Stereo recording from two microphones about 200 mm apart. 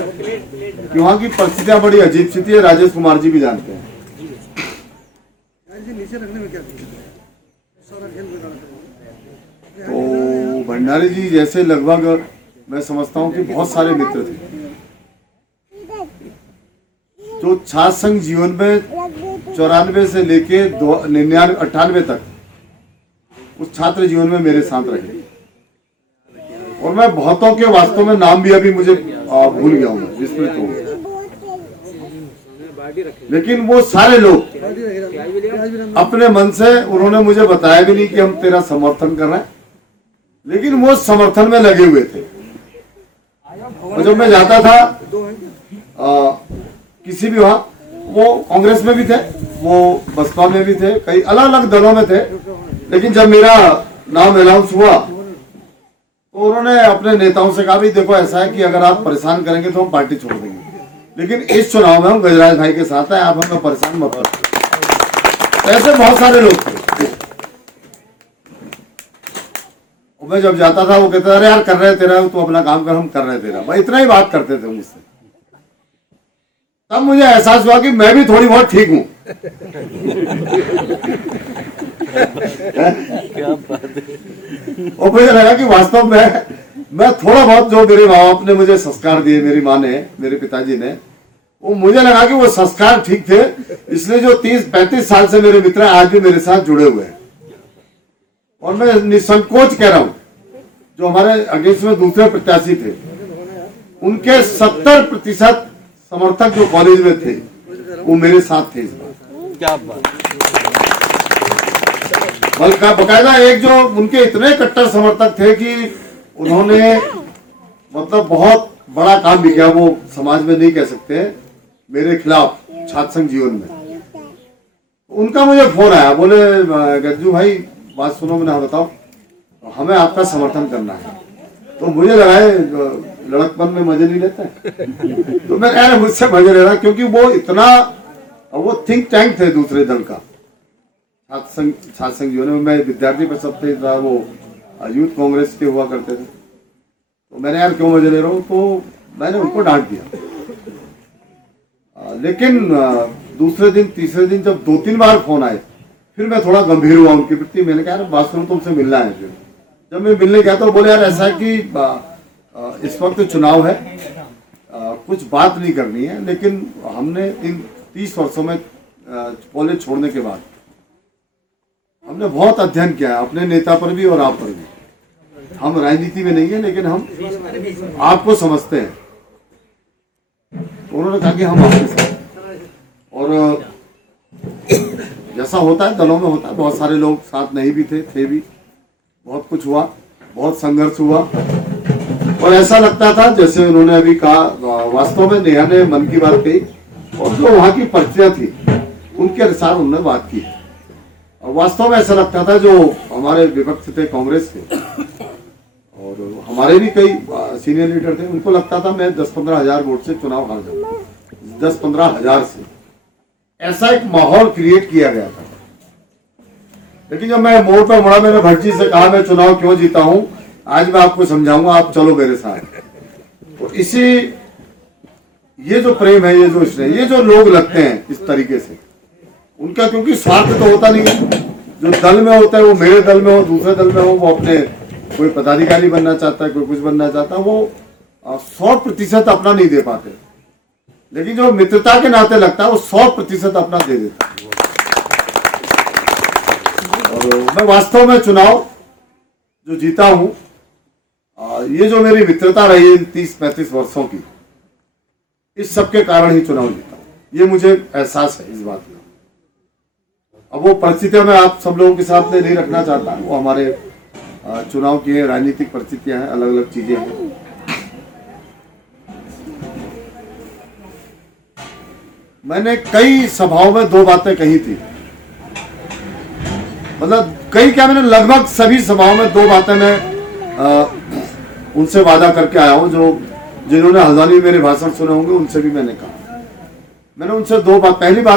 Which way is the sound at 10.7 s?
Centre (ahead or behind).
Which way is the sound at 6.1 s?
60° left (ahead or behind).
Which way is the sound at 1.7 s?
Centre (ahead or behind).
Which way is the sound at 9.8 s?
55° left (ahead or behind).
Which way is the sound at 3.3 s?
50° left (ahead or behind).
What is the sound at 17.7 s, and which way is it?
Speech, centre (ahead or behind).